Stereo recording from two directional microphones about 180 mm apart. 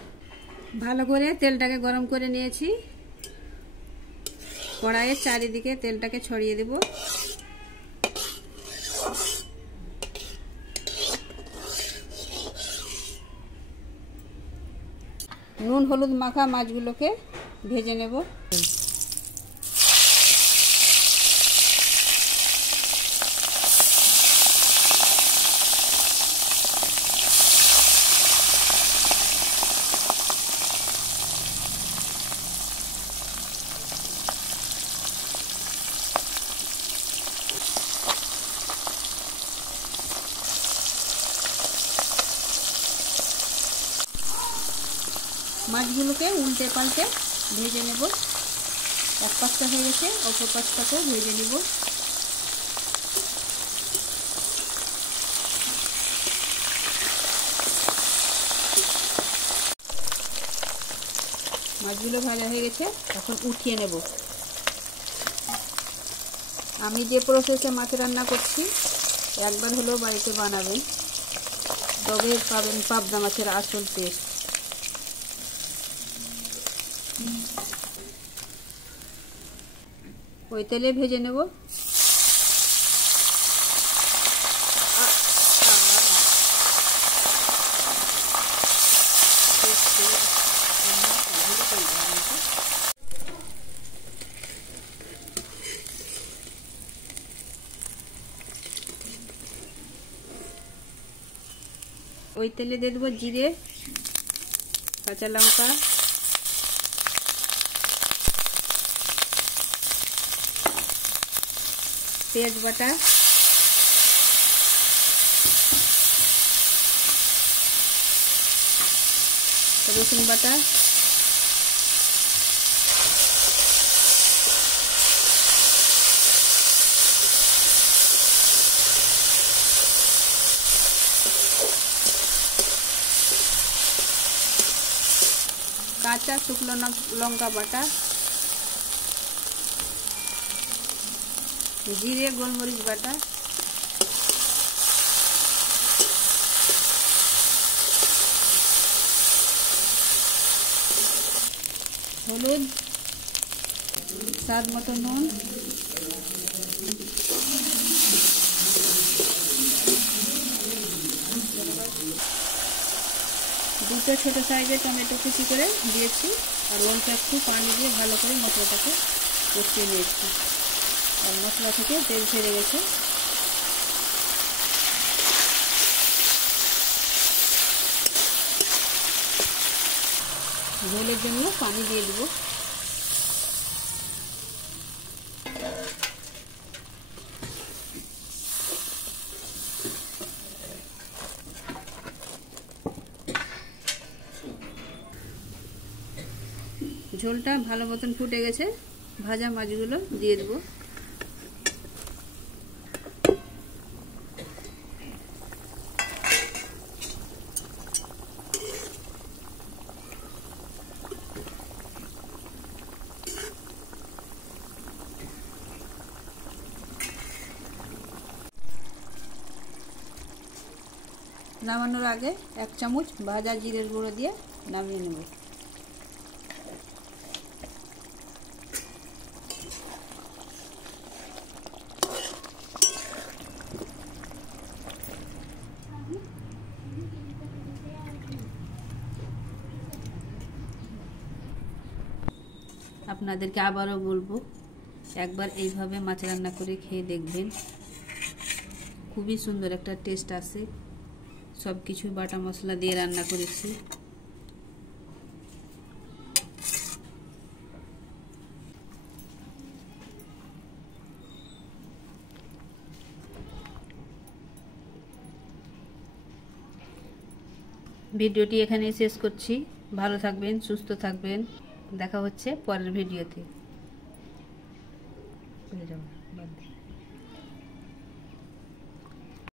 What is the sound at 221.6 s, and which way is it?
Speech, 20° right (ahead or behind).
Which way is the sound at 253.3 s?
50° left (ahead or behind).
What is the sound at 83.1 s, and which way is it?
Frying, 10° right (ahead or behind).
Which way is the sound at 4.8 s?
55° right (ahead or behind).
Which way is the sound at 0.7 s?
60° right (ahead or behind).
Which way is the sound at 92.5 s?
20° right (ahead or behind).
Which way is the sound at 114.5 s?
10° right (ahead or behind).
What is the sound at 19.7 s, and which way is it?
Water, 30° right (ahead or behind).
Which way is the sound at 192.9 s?
10° left (ahead or behind).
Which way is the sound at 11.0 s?
10° right (ahead or behind).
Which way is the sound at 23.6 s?
25° right (ahead or behind).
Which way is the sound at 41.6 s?
15° right (ahead or behind).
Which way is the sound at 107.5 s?
10° right (ahead or behind).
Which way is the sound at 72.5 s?
20° left (ahead or behind).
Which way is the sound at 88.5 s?
20° right (ahead or behind).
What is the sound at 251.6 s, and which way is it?
Speech, 25° left (ahead or behind).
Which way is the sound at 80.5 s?
25° left (ahead or behind).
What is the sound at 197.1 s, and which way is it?
Speech, 45° right (ahead or behind).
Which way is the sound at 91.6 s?
20° right (ahead or behind).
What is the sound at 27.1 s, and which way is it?
Boiling, 25° right (ahead or behind).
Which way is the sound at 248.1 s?
50° left (ahead or behind).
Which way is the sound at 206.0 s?
55° right (ahead or behind).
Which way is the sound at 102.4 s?
35° left (ahead or behind).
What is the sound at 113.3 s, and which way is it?
Steam, 5° right (ahead or behind).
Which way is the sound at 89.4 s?
10° right (ahead or behind).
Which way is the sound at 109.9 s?
15° right (ahead or behind).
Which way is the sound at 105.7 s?
20° right (ahead or behind).